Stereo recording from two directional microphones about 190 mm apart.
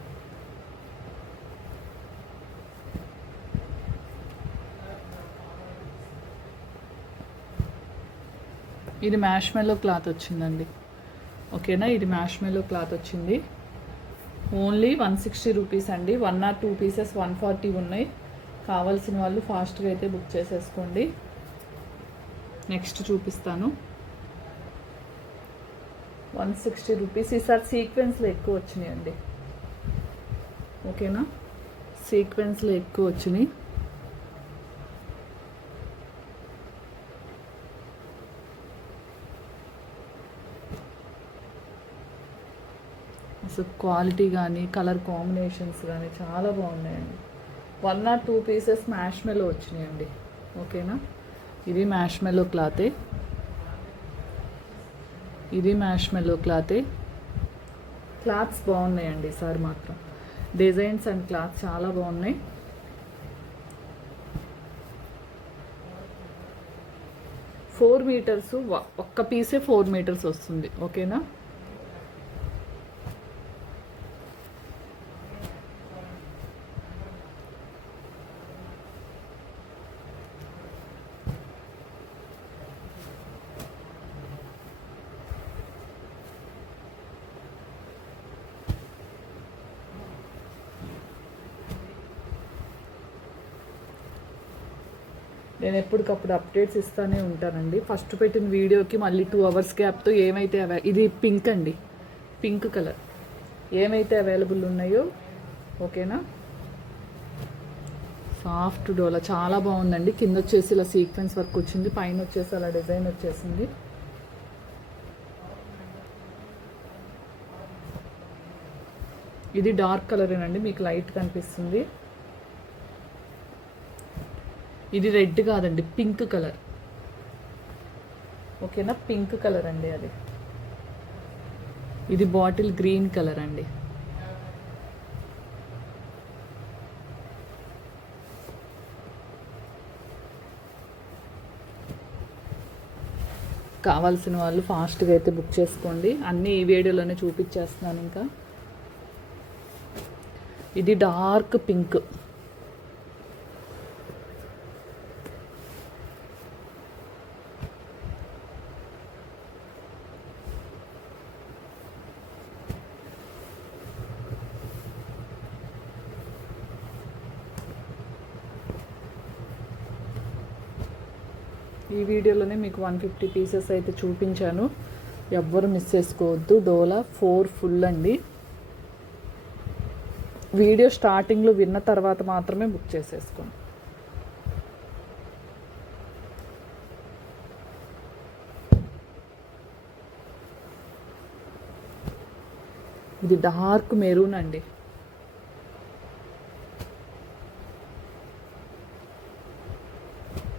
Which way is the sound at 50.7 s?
5° left (ahead or behind).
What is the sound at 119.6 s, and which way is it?
Speech, centre (ahead or behind).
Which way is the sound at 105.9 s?
10° left (ahead or behind).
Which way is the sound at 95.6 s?
10° left (ahead or behind).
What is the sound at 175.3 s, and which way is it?
Speech, 25° right (ahead or behind).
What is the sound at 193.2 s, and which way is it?
Speech, 15° right (ahead or behind).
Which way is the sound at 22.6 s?
5° right (ahead or behind).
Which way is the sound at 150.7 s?
Centre (ahead or behind).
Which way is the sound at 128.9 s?
15° left (ahead or behind).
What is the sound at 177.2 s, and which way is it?
Speech, 10° right (ahead or behind).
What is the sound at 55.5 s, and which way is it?
Speech, centre (ahead or behind).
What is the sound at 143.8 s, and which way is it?
Speech, centre (ahead or behind).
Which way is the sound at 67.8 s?
10° left (ahead or behind).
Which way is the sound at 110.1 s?
25° right (ahead or behind).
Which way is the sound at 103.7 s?
10° left (ahead or behind).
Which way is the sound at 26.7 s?
10° left (ahead or behind).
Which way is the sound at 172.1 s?
10° left (ahead or behind).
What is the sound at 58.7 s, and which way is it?
Speech, 10° left (ahead or behind).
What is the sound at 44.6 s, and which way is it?
Speech, centre (ahead or behind).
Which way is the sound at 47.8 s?
15° left (ahead or behind).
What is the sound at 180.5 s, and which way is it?
Speech, 20° right (ahead or behind).